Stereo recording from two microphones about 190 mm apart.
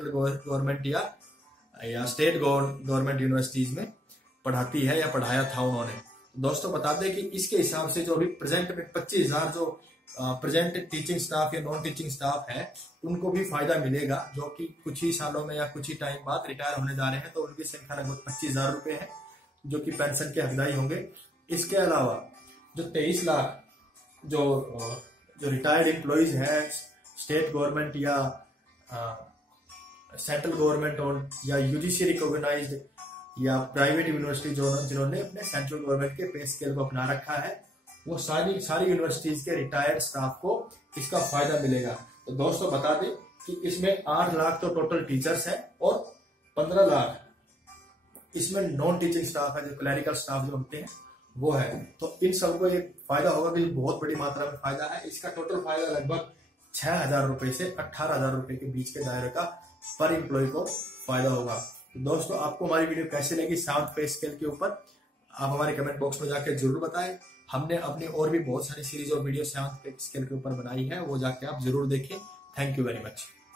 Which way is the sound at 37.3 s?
10° right (ahead or behind).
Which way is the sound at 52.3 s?
15° right (ahead or behind).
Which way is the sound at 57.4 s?
10° right (ahead or behind).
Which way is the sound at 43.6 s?
5° right (ahead or behind).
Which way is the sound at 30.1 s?
10° right (ahead or behind).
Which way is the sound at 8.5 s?
15° left (ahead or behind).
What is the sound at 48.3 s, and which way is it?
Speech, 20° right (ahead or behind).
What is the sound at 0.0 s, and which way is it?
Speech, centre (ahead or behind).